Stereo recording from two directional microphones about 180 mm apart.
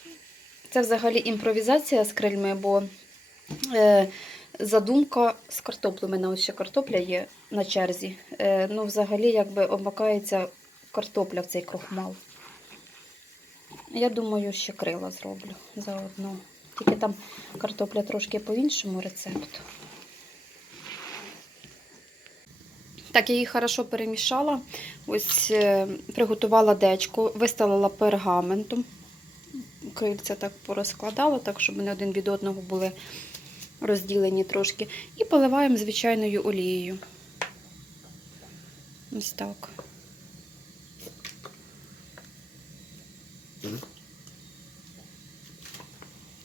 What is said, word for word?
Це взагалі імпровізація з крильми, бо е, задумка з картоплею. У мене ось ще картопля є на черзі. Е, ну, взагалі, якби обмакається картопля в цей крохмал. Я думаю, ще крила зроблю заодно. Тільки там картопля трошки по іншому рецепту. Так, я її хорошо перемішала. Ось е, приготувала дечко, вистелила пергаментом. Крильця так порозкладала, так, щоб вони один від одного були розділені трошки. І поливаємо звичайною олією. Ось так.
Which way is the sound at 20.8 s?
20° left (ahead or behind).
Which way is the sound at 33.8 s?
15° left (ahead or behind).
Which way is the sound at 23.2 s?
Centre (ahead or behind).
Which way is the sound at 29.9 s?
20° left (ahead or behind).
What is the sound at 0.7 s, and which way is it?
Speech, 5° left (ahead or behind).